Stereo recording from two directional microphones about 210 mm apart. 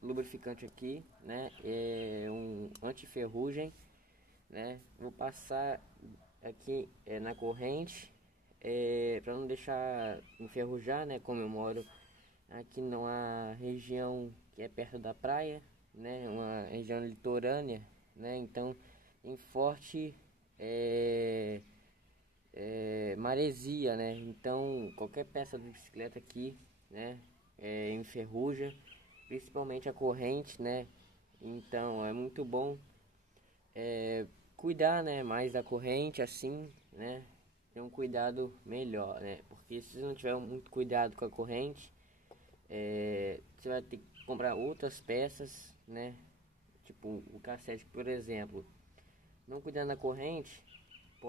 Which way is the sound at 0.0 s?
40° right (ahead or behind).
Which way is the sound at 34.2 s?
40° right (ahead or behind).